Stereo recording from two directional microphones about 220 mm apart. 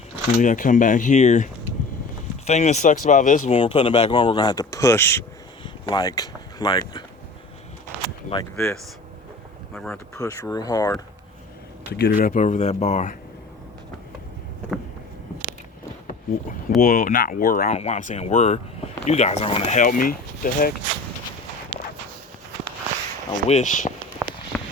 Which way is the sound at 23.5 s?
30° left (ahead or behind).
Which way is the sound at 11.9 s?
45° left (ahead or behind).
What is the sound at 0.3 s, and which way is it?
Speech, 35° left (ahead or behind).